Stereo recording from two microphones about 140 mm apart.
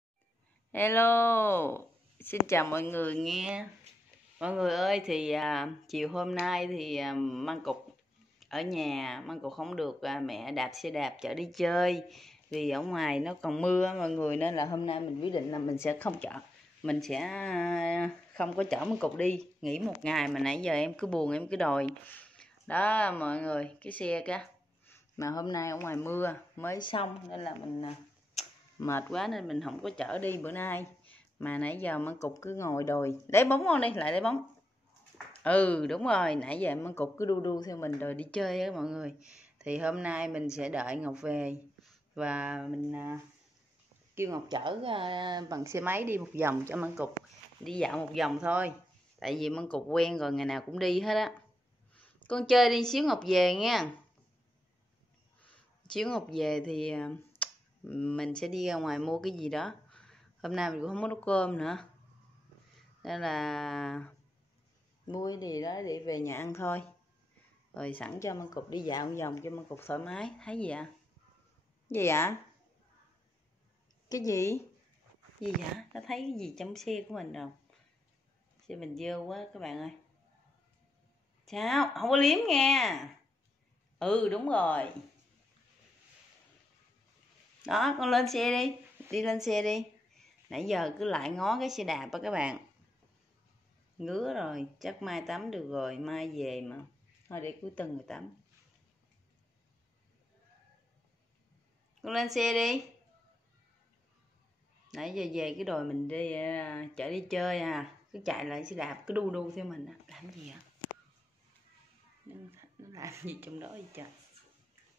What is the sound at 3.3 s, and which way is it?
Speech, 5° right (ahead or behind).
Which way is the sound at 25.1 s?
25° left (ahead or behind).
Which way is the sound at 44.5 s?
35° right (ahead or behind).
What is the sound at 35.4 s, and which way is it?
Speech, 10° left (ahead or behind).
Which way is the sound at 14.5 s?
25° left (ahead or behind).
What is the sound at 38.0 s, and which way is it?
Speech, 10° left (ahead or behind).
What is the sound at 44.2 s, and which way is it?
Speech, 25° right (ahead or behind).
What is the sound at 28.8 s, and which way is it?
Speech, 20° left (ahead or behind).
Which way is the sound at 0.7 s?
15° left (ahead or behind).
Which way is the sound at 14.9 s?
40° left (ahead or behind).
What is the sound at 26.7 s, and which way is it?
Speech, 35° left (ahead or behind).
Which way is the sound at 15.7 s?
15° left (ahead or behind).